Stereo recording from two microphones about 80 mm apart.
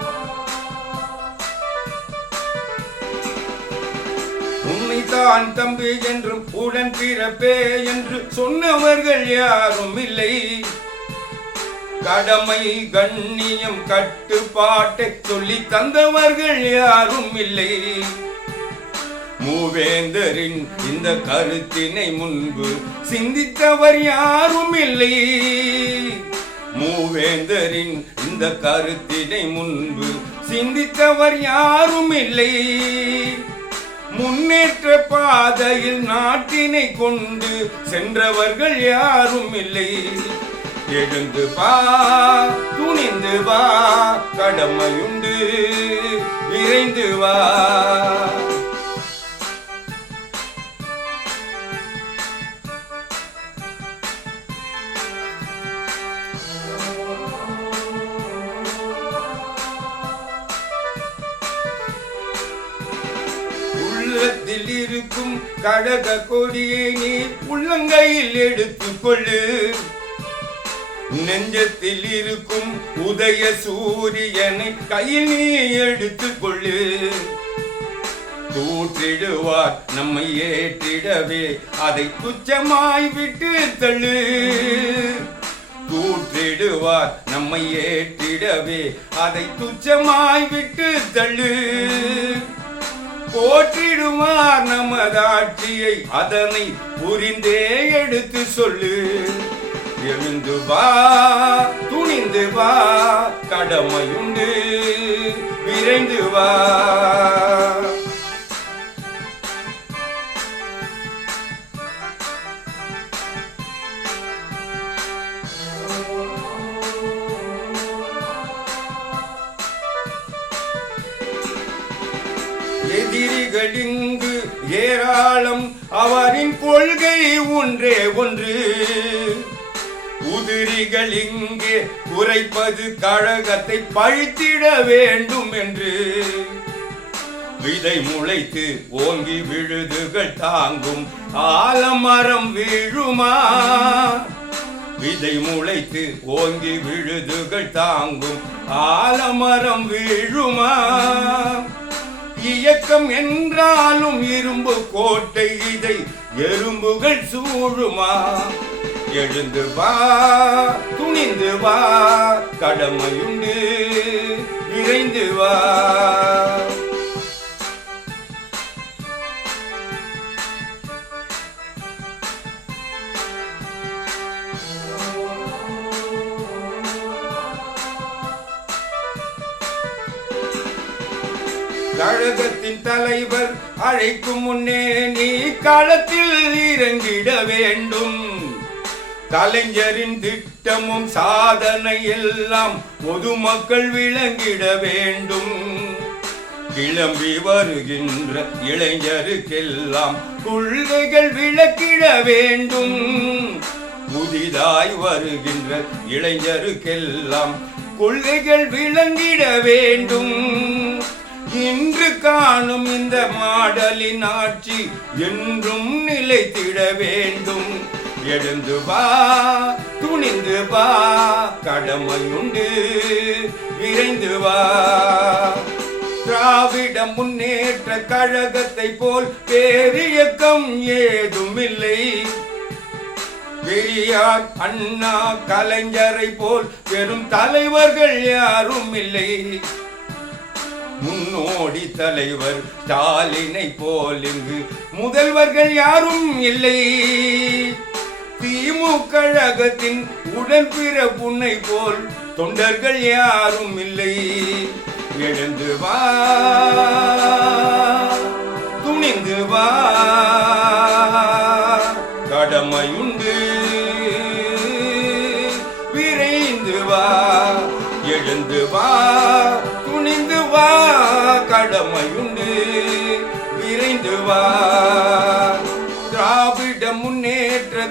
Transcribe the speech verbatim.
உன்னைத்தான் தம்பி என்றும் உடன் பிறப்பே என்று சொன்னவர்கள் யாரும் இல்லை. கடமை கண்ணியம் கட்டுப்பாட்டை சொல்லி தந்தவர்கள் யாரும் இல்லை. மூவேந்தரின் இந்த கருத்தினை முன்பு சிந்தித்தவர் யாரும் இல்லை. மூவேந்தரின் இந்த கருத்தினை முன்பு சிந்தித்தவர் யாரும் இல்லை. முன்னேற்ற பாதையில் நாட்டினை கொண்டு சென்றவர்கள் யாரும் இல்லை. எழுந்து வா, துணிந்து வா, கடமையுண்டு விரைந்து வா. உள்ளத்தில் இருக்கும் கழக கொடியை நீ உள்ளங்கையில் எடுத்துக்கொள்ளு. நெஞ்சத்தில் இருக்கும் உதய சூரியனை கையில் நீ எடுத்துக்கொள்ளு. தூற்றிடுவார் நம்மை ஏற்றிடவே அதை துச்சமாய் விட்டு தள்ளு. தூற்றிடுவார் நம்மை ஏற்றிடவே அதை துச்சமாய் விட்டு தள்ளு. போற்றிடுவார் நமதாட்சியை அதனை புரிந்தே எடுத்து சொல்லு. எழுந்து வா, துணிந்து வா, கடமையுண்டு விரைந்து வா. எதிரிகள் இங்கு ஏராளம், அவரின் கொள்கை ஒன்றே ஒன்று. உதிரிகள் இங்கே குறைப்பது கழகத்தை பழித்திட வேண்டும் என்று. விதை முளைத்து ஓங்கி விழுதுகள் தாங்கும் ஆலமரம் வீழுமா? விதை முளைத்து ஓங்கி விழுதுகள் தாங்கும் ஆலமரம் வீழுமா? இயக்கம் என்றாலும் இரும்பு கோட்டை, இதை எறும்புகள் சூழுமா? எழுந்து வா, துணிந்து வா, கடமையுண்டு விரைந்து வா. கழகத்தின் தலைவர் அழைக்கும் முன்னே நீ களத்தில் இறங்கிட வேண்டும். கலைஞரின் திட்டமும் சாதனை எல்லாம் பொதுமக்கள் விளங்கிட வேண்டும். கிளம்பி வருகின்ற இளைஞருக்கெல்லாம் கொள்கைகள் விளக்கிட வேண்டும். புதிதாய் வருகின்ற இளைஞருக்கெல்லாம் கொள்கைகள் விளங்கிட வேண்டும். இன்று காணும் இந்த மாடலின் ஆட்சி என்றும் நிலைத்திட வேண்டும். எழுந்து வா, துணிந்து வா, கடமையுண்டு விரைந்து வா. திராவிட முன்னேற்ற கழகத்தை போல் பேரியக்கம் ஏதுமில்லை. பெரியார், அண்ணா, கலைஞரை போல் பெரும் தலைவர்கள் யாரும் இல்லை. முன்னோடி தலைவர் ஸ்டாலினை போல் இங்கு முதல்வர்கள் யாரும் இல்லை. திமுக கழகத்தின் உடன்பிறப்புனை போல் தொண்டர்கள் யாரும் இல்லை. எழுந்து வா, துணிந்து வா, கடமையுண்டு விரைந்து வா. எழுந்து வா, துணிந்து வா, கடமையுண்டு விரைந்து வா. திராவிட முன்னேற்ற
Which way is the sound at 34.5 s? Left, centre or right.
Centre.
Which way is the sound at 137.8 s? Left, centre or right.
Centre.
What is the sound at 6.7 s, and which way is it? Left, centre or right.
Speech, centre.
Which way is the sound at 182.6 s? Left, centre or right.
Centre.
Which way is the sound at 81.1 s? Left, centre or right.
Centre.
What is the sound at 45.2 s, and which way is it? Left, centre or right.
Music, centre.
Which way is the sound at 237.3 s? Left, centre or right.
Centre.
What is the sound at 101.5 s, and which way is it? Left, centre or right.
Music, centre.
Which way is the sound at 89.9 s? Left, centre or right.
Centre.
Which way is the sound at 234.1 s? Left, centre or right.
Centre.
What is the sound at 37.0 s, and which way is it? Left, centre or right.
Speech, centre.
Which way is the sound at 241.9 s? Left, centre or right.
Centre.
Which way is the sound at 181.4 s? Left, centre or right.
Left.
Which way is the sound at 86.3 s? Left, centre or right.
Centre.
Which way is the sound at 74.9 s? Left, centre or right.
Centre.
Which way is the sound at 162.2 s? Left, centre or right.
Centre.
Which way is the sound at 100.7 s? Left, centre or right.
Centre.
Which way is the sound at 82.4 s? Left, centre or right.
Centre.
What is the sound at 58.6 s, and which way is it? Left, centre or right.
Music, left.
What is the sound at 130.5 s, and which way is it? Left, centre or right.
Speech, centre.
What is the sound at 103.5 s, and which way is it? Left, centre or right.
Speech, centre.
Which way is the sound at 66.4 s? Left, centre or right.
Centre.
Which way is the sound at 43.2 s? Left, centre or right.
Centre.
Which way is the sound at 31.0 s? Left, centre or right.
Centre.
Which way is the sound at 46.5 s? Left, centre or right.
Centre.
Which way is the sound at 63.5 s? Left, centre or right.
Left.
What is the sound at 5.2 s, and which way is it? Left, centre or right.
Speech, centre.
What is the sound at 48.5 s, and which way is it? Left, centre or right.
Music, left.